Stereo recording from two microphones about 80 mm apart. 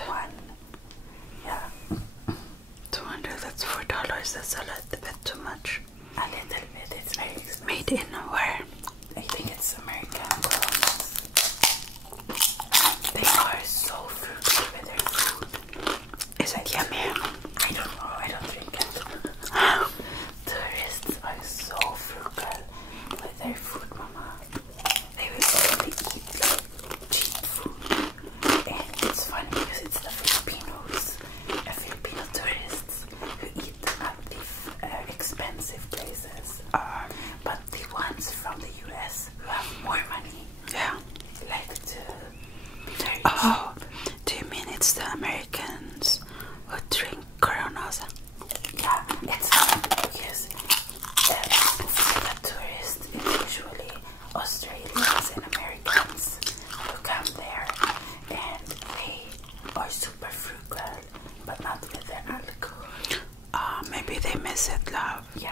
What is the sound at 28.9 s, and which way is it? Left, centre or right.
Whispering, centre.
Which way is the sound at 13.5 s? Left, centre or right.
Left.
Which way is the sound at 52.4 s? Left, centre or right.
Left.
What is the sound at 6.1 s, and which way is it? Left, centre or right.
Whispering, left.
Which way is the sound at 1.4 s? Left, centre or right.
Left.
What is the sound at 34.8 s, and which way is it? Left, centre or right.
Whispering, left.